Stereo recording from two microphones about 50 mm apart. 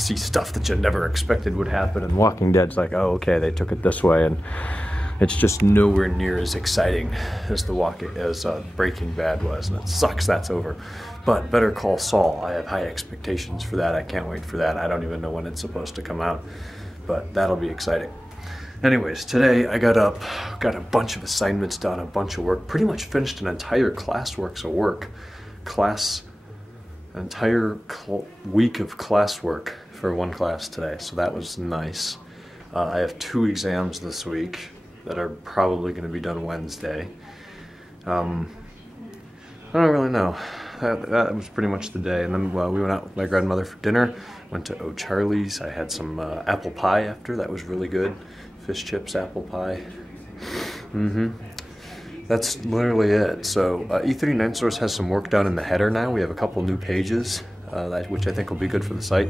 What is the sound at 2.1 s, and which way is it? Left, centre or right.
Speech, left.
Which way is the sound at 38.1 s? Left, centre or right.
Centre.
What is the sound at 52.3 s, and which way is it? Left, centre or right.
Speech, centre.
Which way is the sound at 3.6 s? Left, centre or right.
Left.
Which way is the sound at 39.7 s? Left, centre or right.
Centre.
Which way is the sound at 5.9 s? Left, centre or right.
Centre.